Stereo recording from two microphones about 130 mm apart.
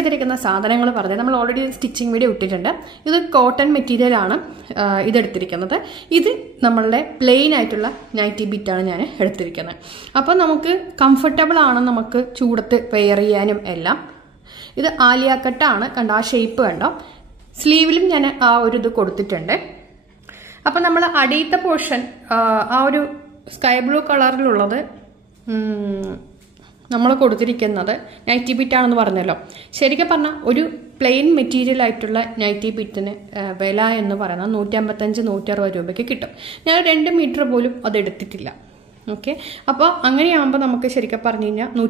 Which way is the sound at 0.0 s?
40° right (ahead or behind).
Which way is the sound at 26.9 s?
40° right (ahead or behind).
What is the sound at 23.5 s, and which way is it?
A woman's voice, 55° right (ahead or behind).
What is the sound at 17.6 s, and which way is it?
A woman's voice, 45° right (ahead or behind).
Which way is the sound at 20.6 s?
20° right (ahead or behind).